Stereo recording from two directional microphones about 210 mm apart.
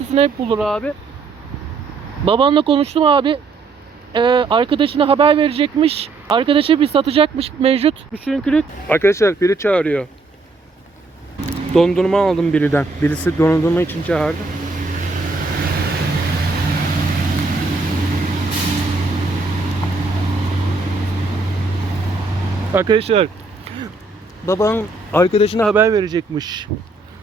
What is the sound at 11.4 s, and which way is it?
Speech, 5° left (ahead or behind).